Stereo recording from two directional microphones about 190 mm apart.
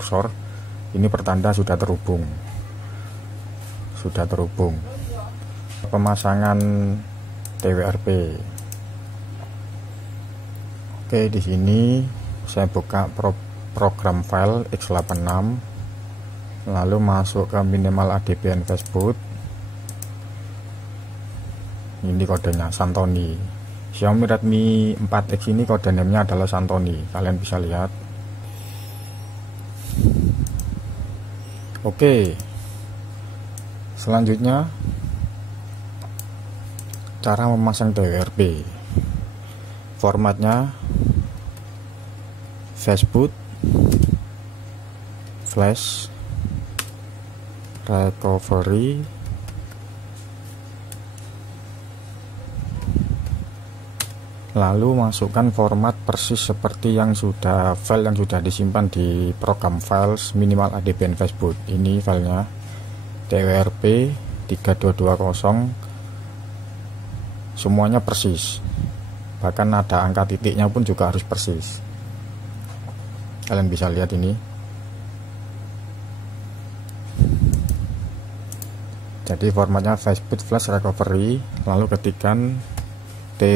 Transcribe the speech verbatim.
kursor ini pertanda sudah terhubung sudah terhubung pemasangan T W R P. Oke, di sini saya buka pro program file x delapan puluh enam, lalu masuk ke minimal adbn fastboot. Ini kodenya Santoni. Xiaomi Redmi empat X ini kode namanya adalah Santoni, kalian bisa lihat. Oke, selanjutnya cara memasang T W R P. Formatnya fastboot, flash, recovery, lalu masukkan format persis seperti yang sudah file yang sudah disimpan di program files minimal adbn fastboot. Ini filenya T W R P tiga dua dua nol, semuanya persis, bahkan ada angka titiknya pun juga harus persis. Kalian bisa lihat ini. Jadi formatnya fastboot, flash, recovery, lalu ketikkan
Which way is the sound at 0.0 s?
10° right (ahead or behind).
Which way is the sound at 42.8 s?
35° right (ahead or behind).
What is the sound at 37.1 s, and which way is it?
Speech, 25° right (ahead or behind).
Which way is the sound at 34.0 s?
15° right (ahead or behind).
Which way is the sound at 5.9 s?
10° right (ahead or behind).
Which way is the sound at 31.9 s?
30° right (ahead or behind).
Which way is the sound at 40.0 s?
35° right (ahead or behind).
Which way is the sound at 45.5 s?
35° right (ahead or behind).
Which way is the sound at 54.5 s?
30° right (ahead or behind).